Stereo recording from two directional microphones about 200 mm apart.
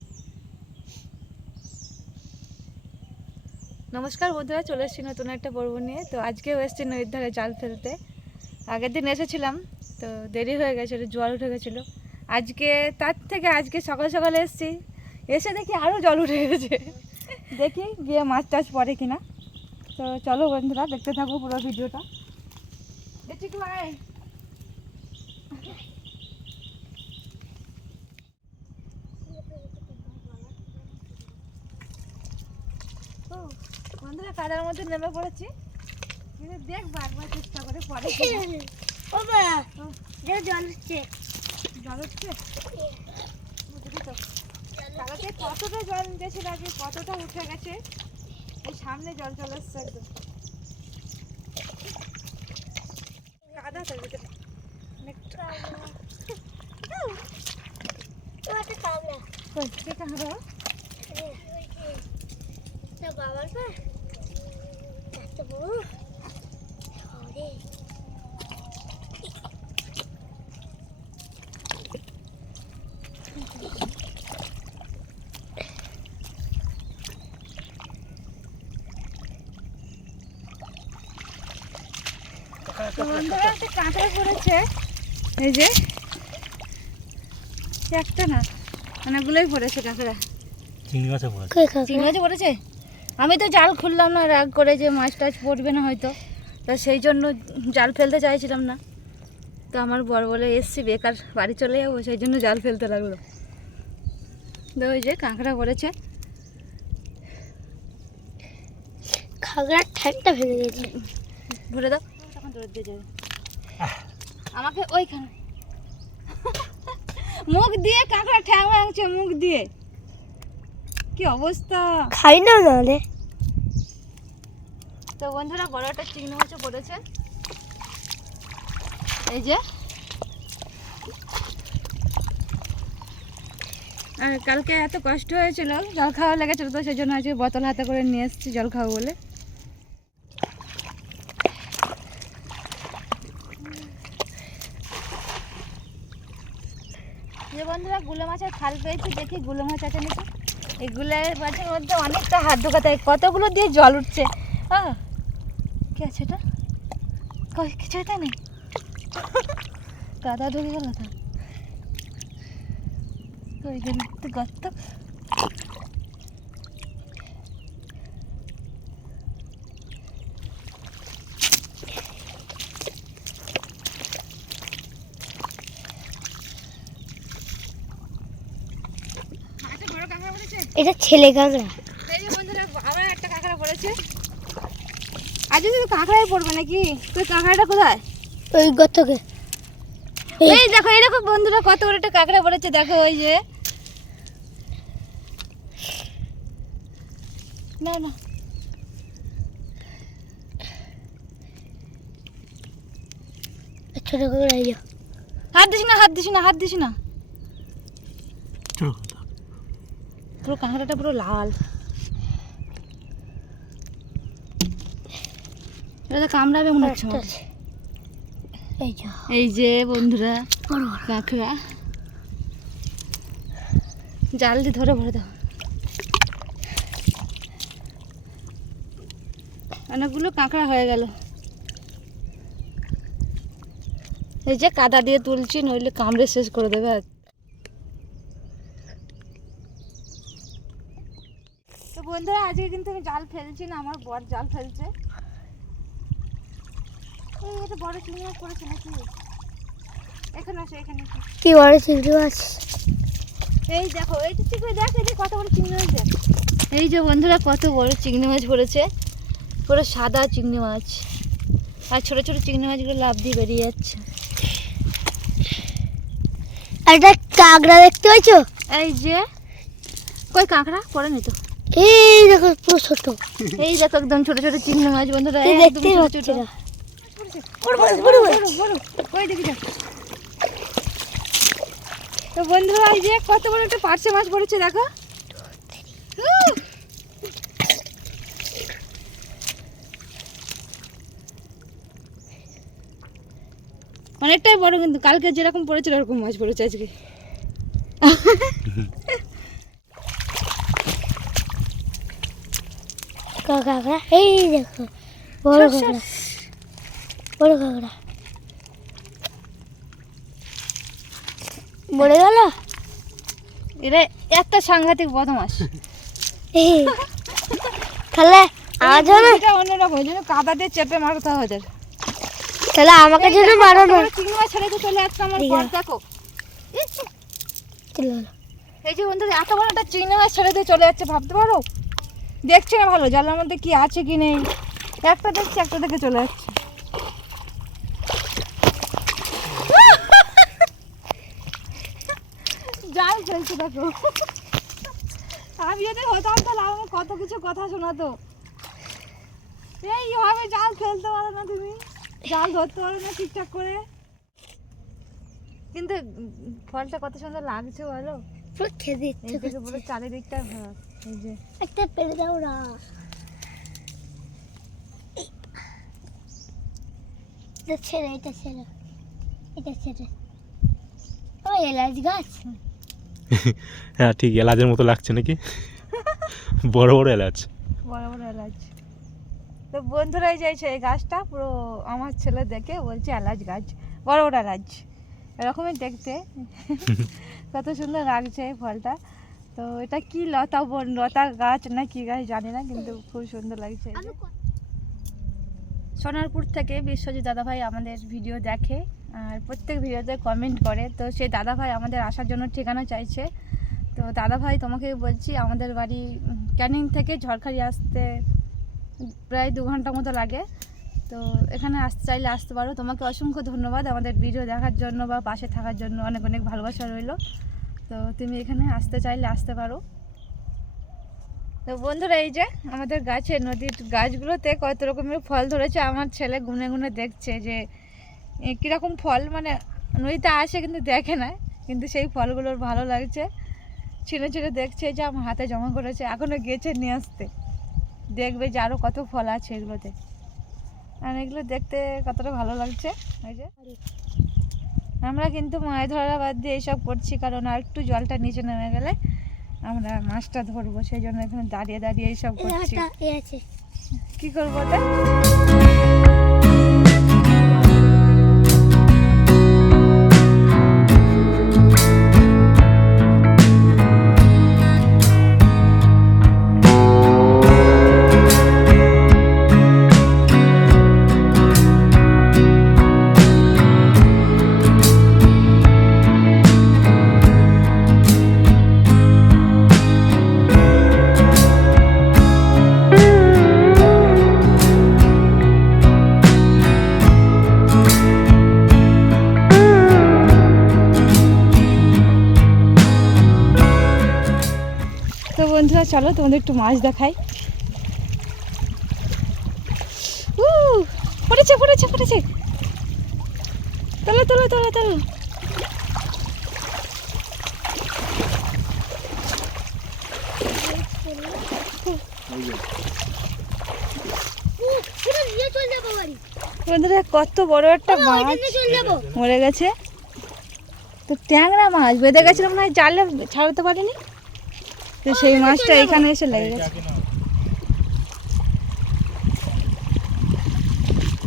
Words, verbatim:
নমস্কার বন্ধুরা, চলে এসেছি নতুন একটা পর্ব নিয়ে। তো আজকেও এসেছি নদীর ধারে জাল ফেলতে। আগের দিন এসেছিলাম তো দেরি হয়ে গেছিলো, জল উঠে গেছিলো। আজকে তার থেকে আজকে সকাল সকালে এসেছি, এসে দেখি আরও জল উঠে গেছে। দেখি গিয়ে মাছ টাছ পড়ে কিনা। তো চলো বন্ধুরা, দেখতে থাকবো পুরো ভিডিওটা। বন্ধুরা কাদার মধ্যে নেমে পড়েছি, কিন্তু দেখবো একবার চেষ্টা করে পরে। জল হচ্ছে জল হচ্ছে কালকে কতটা জল উঠেছিল, আজকে কতটা উঠে গেছে। এই সামনে জল চলে এসছে একদম কাদা তো ভিতরে। বাবার পা এত বড় কাঁটা পড়েছে। এই যে একটা না, অনেকগুলোই পড়েছে কাঁকড়া। চিংড়ি মাছ পড়েছে, চিংড়ি মাছ পড়েছে। আমি তো জাল খুললাম না, রাগ করে যে মাছ টাছ পড়বে না হয়তো, তো সেই জন্য জাল ফেলতে চাইছিলাম না। তো আমার বর বলে এসছি বেকার বাড়ি চলে যাবো, সেই জন্য জাল ফেলতে লাগলো। তো ওই যে কাঁকড়া পড়েছে, কাঁকড়ার ঠ্যাংটা ভেঙে গেছে। ভরে দাও, তখন দৌড় দিয়ে যাবে আমাকে ওইখানে। মুখ দিয়ে কাঁকড়া ঠ্যাং ভাঙছে, মুখ দিয়ে। কি অবস্থা, খাই না নালে। তো বন্ধুরা বড় একটা চিংড়ি মাছও পড়েছে। এই যে আর কালকে এত কষ্ট হয়েছিল, জল খাওয়া লেগেছিল, তো সেই জন্য আজকে বোতল হাতে করে নিয়ে এসেছি জল খাওয়া বলে। যে বন্ধুরা গুলো মাছের খাল পেয়েছি, দেখি গুলো মাছ আছে নাকি। এগুলো মাছের মধ্যে অনেকটা হাত ঢোকাতে হয়, কতগুলো দিয়ে জল উঠছে। হ্যাঁ কি আছে এটা, কিছু তাই নেই, কাদা ঢুকে গেল। তো ওইখানে তো গর্ত। এটা ছেলে কাঁকড়া। এই যে বন্ধুরা আবার একটা কাঁকড়া পড়েছে। আজ শুধু কাঁকড়াই পড়বে নাকি? তুই কাঁকড়াটা কোথায়? ওই গর্তকে। এই দেখো, এই দেখো বন্ধুরা কত বড় একটা কাঁকড়া পড়েছে, দেখো ওই যে। না না ছোট কাঁকড়া। হাত দিস না, হাত দিস না, হাত দিস না। পুরো কাঁকড়াটা পুরো লাল। এটা কামড়াবে মনে হচ্ছে। এই যে বন্ধুরা কাঁকড়া, জাল দিয়ে ধরে ভরে দাও। অনেকগুলো কাঁকড়া হয়ে গেল। এই যে কাদা দিয়ে তুলছি, নইলে কামড়ে শেষ করে দেবে। বন্ধুরা আজকে কিন্তু আমি জাল ফেলছি না, আমার বর জাল ফেলছে। এই এটা বড় চিংড়ি মাছ পড়েছে নাকি? এখানে আসো, এখানে কি বড় চিংড়ি মাছ। এই দেখো, এই তো চিংড়ি, দেখ এই কত বড় চিংড়ি মাছ। দেখ এই যে বন্ধুরা কত বড় চিংড়ি মাছ পড়েছে, পুরো সাদা চিংড়ি মাছ। আর ছোট ছোট চিংড়ি মাছগুলো লাফ দিয়ে বেরিয়ে যাচ্ছে। আর এটা কাঁকড়া দেখতে পাচ্ছো? এই যে কই কাঁকড়া পড়েনি তো। এই দেখো পুরো ছোট, এই দেখো একদম ছোট ছোট চিংড়ি মাছ বন্ধুরা, একদম ছোট ছোট। বড় বড় বড় বড় কই দেখি যা। তো বন্ধুরা এই যে কত বড় একটা পার্শে মাছ পড়েছে, দেখো অনেকটাই বড়, কিন্তু কালকে যেরকম পড়েছিল এরকম মাছ পড়েছে আজকে। কাঁকড়া এই দেখো, বড় কাঁকড়া, বড় কাঁকড়া বড় গেল। এরা একটা সাংঘাতিক বদমাস। তাহলে আজ অন্যরকম, ওই জন্য কাদা দিয়ে চেপে মারতে হবে ওদের। তাহলে আমাকে যেন মারো না। চিংড়ি মাছ ছেড়ে চলে আসছে আমার পর, দেখো এই যে বন্ধুরা এত বড় একটা চিংড়ি মাছ ছেড়ে দিয়ে চলে যাচ্ছে, ভাবতে পারো? দেখছে না ভালো জলের মধ্যে কি আছে কি নেই, একটা দেখছে একটা দেখে চলে যাচ্ছে। জাল ফেলছে দেখো। আমি যদি হতাম তাহলে আমার কত কিছু কথা শোনাতো। এইভাবে জাল ফেলতে পারো না তুমি, জাল ধরতে পারো না ঠিকঠাক করে। কিন্তু ফলটা কত সুন্দর লাগছে বলো, খেতে ইচ্ছে করছে। পুরো চারিদিকটা ভালো। এই যে একটা পেড়ে দাও না। এটা ছেড়ে, এটা ছেড়ে, এটা ছেড়ে। ও এলাচ গাছ। হ্যাঁ ঠিক এলাচের মতো লাগছে নাকি? বড় বড় এলাচ, বড় বড় এলাচ। তো বন্ধুরা এই যে এই গাছটা পুরো আমার ছেলে দেখে বলছে এলাচ গাছ, বড় বড় এলাচ এরকমই দেখতে। কত সুন্দর লাগছে এই ফলটা। তো এটা কি লতা, লতা গাছ না কি গাছ জানি না, কিন্তু খুব সুন্দর লাগছে। সোনারপুর থেকে বিশ্বজিৎ দাদাভাই আমাদের ভিডিও দেখে আর প্রত্যেক ভিডিওতে কমেন্ট করে। তো সেই দাদাভাই আমাদের আসার জন্য ঠিকানা চাইছে। তো দাদাভাই তোমাকে বলছি, আমাদের বাড়ি ক্যানিং থেকে ঝড়খালি আসতে প্রায় দু ঘন্টা মতো লাগে। তো এখানে আসতে চাইলে আসতে পারো। তোমাকে অসংখ্য ধন্যবাদ আমাদের ভিডিও দেখার জন্য বা পাশে থাকার জন্য, অনেক অনেক ভালোবাসা রইল। তো তুমি এখানে আসতে চাইলে আসতে পারো। তো বন্ধুরা এই যে আমাদের গাছে, নদীর গাছগুলোতে কত রকমের ফল ধরেছে। আমার ছেলে গুনে গুনে দেখছে যে কীরকম ফল, মানে নদীতে আসে কিন্তু দেখে না, কিন্তু সেই ফলগুলোর ভালো লাগছে। ছিঁড়ে ছিঁড়ে দেখছে যে আমার হাতে জমা করেছে, এখনও গেছে নিয়ে আসতে, দেখবে যে আরও কত ফল আছে এগুলোতে। আর এগুলো দেখতে কতটা ভালো লাগছে। এই যে আমরা কিন্তু মাছ ধরা বাদ দিয়ে এইসব করছি, কারণ আর একটু জলটা নিচে নেমে গেলে আমরা মাছটা ধরবো, সেই জন্য এখানে দাঁড়িয়ে দাঁড়িয়ে এইসব করছি। কি করবো ওটা? বন্ধুরা চলো তোমাদের একটু মাছ দেখাই। পড়েছে পড়েছে পড়েছে, তোলো তোলো তোলো তোলো। বন্ধুরা কত বড় একটা মাছ মরে গেছে। তো ট্যাংরা মাছ বেঁধে গেছিল, মনে হয় জালে ছাড়াতে পারিনি, তো সেই মাছটা এখানে এসে লেগে গেছে।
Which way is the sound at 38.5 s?
Centre (ahead or behind).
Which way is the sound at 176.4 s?
60° right (ahead or behind).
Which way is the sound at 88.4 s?
Centre (ahead or behind).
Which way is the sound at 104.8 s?
55° left (ahead or behind).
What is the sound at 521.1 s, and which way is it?
Speech, 15° left (ahead or behind).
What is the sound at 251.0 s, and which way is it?
A child's voice, 5° left (ahead or behind).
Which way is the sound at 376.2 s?
5° left (ahead or behind).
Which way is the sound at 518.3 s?
40° right (ahead or behind).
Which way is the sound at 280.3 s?
35° right (ahead or behind).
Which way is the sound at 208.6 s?
5° left (ahead or behind).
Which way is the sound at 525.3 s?
15° right (ahead or behind).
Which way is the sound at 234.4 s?
20° right (ahead or behind).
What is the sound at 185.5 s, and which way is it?
Speech, 15° right (ahead or behind).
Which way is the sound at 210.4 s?
30° right (ahead or behind).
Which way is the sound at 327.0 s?
5° left (ahead or behind).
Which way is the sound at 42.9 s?
60° right (ahead or behind).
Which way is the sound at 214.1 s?
30° right (ahead or behind).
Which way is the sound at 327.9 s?
15° left (ahead or behind).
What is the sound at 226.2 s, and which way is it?
Rowboat, 10° right (ahead or behind).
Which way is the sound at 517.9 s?
20° right (ahead or behind).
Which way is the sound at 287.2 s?
45° right (ahead or behind).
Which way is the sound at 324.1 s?
15° left (ahead or behind).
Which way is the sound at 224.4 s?
45° right (ahead or behind).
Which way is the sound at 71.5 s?
25° left (ahead or behind).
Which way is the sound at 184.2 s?
10° right (ahead or behind).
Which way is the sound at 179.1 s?
60° right (ahead or behind).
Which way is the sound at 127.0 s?
5° right (ahead or behind).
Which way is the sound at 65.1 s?
45° left (ahead or behind).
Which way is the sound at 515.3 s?
50° right (ahead or behind).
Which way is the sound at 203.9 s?
Centre (ahead or behind).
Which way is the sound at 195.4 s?
20° left (ahead or behind).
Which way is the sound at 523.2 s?
25° right (ahead or behind).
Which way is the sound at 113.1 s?
Centre (ahead or behind).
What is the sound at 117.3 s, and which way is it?
A woman's voice, 25° left (ahead or behind).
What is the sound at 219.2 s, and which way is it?
Speech, 30° right (ahead or behind).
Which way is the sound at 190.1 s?
5° right (ahead or behind).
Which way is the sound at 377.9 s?
5° right (ahead or behind).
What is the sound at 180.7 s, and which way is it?
Speech, 10° right (ahead or behind).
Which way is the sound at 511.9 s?
40° right (ahead or behind).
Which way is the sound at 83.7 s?
40° left (ahead or behind).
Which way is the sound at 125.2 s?
20° left (ahead or behind).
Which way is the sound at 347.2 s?
30° left (ahead or behind).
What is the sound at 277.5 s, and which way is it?
Speech, 10° left (ahead or behind).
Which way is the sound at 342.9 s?
25° left (ahead or behind).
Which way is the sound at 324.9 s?
10° left (ahead or behind).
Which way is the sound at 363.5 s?
60° left (ahead or behind).